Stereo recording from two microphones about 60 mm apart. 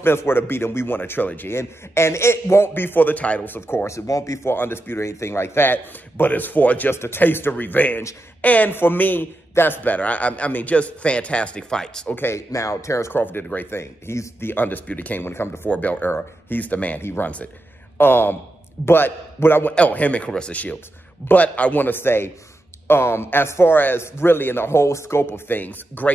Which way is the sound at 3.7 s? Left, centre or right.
Left.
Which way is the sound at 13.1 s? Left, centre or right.
Left.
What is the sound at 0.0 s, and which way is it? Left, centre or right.
A man's voice, left.